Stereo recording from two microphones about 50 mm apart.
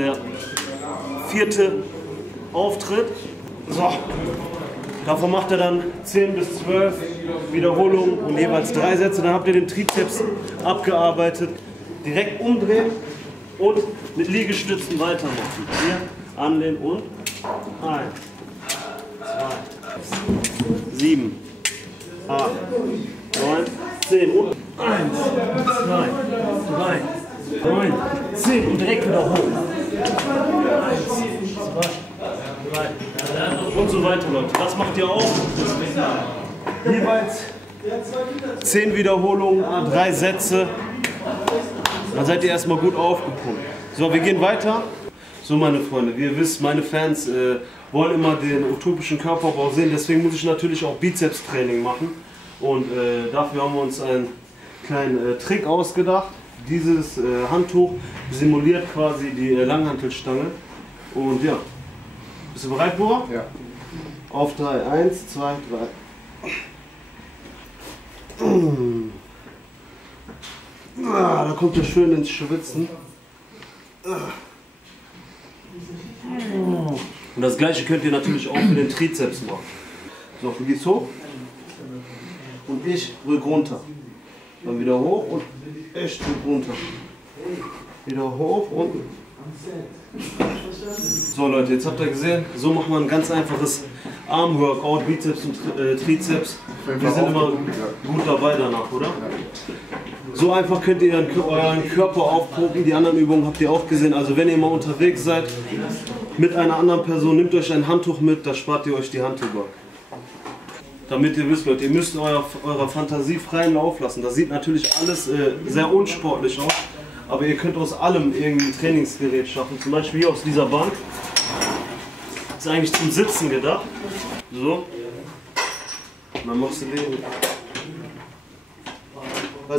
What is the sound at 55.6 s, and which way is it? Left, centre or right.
Speech, left.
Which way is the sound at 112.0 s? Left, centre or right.
Centre.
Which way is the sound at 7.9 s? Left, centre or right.
Centre.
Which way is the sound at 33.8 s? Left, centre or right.
Centre.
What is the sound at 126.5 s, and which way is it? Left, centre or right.
Speech, centre.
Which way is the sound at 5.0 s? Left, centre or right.
Centre.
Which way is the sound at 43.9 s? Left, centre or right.
Centre.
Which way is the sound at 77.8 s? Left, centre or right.
Centre.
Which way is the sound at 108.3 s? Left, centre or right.
Centre.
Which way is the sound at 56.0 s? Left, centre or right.
Centre.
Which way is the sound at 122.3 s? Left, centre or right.
Centre.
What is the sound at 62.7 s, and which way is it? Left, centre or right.
Speech, centre.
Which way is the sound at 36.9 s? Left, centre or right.
Centre.